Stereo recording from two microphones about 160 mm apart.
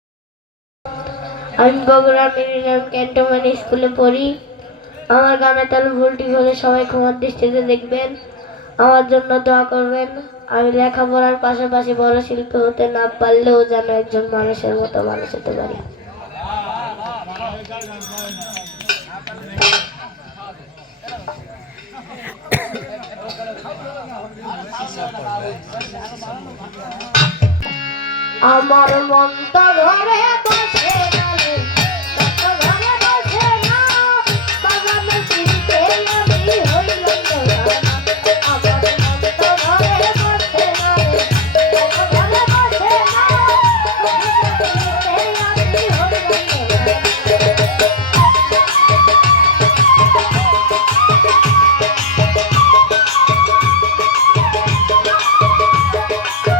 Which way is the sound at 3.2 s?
60° left (ahead or behind).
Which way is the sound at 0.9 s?
65° left (ahead or behind).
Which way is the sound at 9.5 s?
65° left (ahead or behind).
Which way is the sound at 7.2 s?
30° left (ahead or behind).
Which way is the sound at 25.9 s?
30° left (ahead or behind).